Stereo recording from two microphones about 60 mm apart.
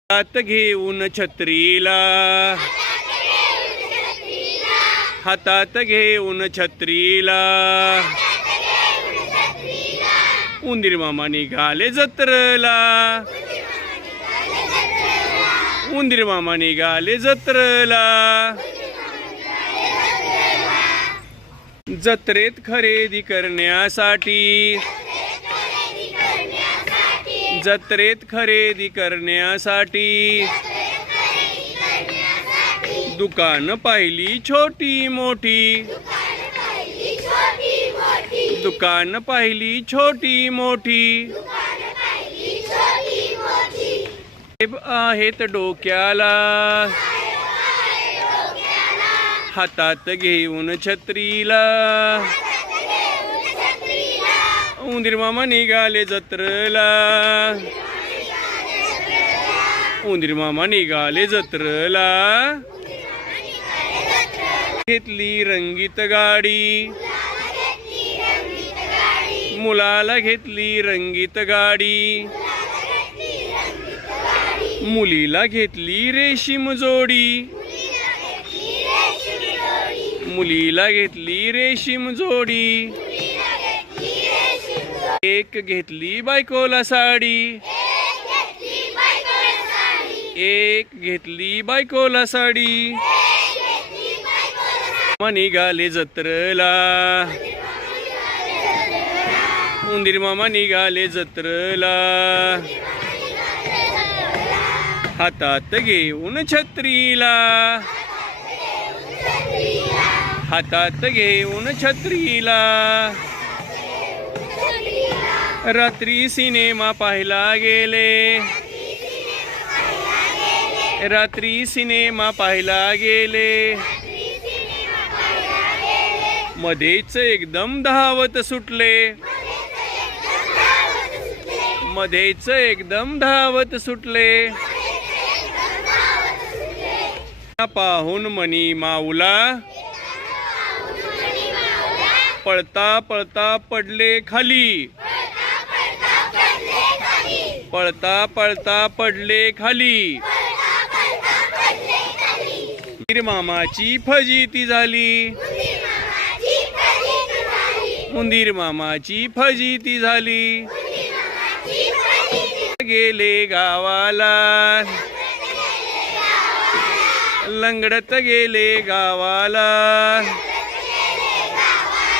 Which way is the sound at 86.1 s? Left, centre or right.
Right.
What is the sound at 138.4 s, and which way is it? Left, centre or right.
Speech, right.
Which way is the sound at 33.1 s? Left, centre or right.
Right.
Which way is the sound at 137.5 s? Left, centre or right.
Right.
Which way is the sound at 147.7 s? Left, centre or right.
Right.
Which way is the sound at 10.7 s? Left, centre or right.
Right.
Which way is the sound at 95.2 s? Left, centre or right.
Right.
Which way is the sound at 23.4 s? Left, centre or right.
Right.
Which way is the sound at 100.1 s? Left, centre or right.
Right.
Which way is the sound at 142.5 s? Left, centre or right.
Right.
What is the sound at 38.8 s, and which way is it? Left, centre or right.
Speech, right.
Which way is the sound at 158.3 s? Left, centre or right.
Right.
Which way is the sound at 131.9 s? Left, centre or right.
Right.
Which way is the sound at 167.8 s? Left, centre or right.
Right.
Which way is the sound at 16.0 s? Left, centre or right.
Right.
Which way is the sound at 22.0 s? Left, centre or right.
Right.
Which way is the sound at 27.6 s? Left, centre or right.
Right.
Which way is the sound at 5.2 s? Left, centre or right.
Right.